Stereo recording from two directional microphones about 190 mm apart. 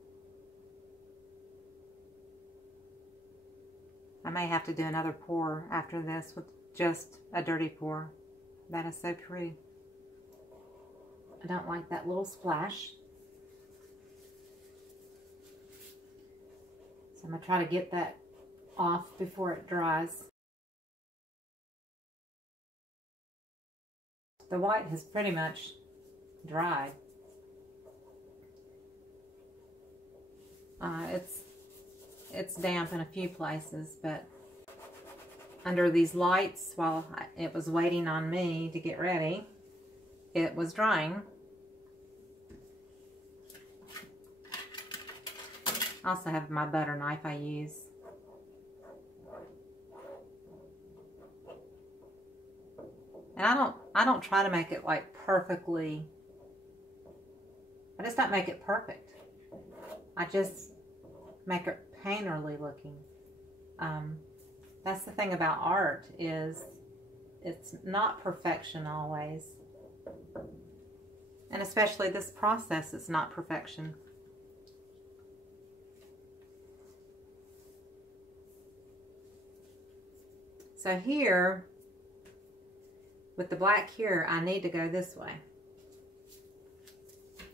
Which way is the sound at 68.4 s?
20° right (ahead or behind).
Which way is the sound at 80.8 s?
20° right (ahead or behind).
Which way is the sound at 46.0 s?
5° left (ahead or behind).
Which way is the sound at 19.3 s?
20° right (ahead or behind).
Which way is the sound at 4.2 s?
15° left (ahead or behind).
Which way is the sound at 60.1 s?
20° right (ahead or behind).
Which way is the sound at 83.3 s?
20° right (ahead or behind).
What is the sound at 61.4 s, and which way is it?
Speech, 15° right (ahead or behind).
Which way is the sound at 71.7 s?
15° right (ahead or behind).